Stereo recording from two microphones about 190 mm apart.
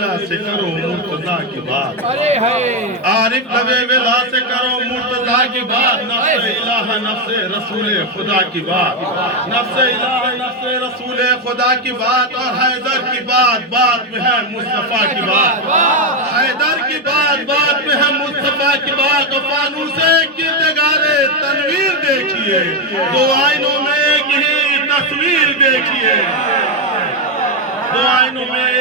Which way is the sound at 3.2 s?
55° right (ahead or behind).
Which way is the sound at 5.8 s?
40° right (ahead or behind).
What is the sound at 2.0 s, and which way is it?
Speech, 35° right (ahead or behind).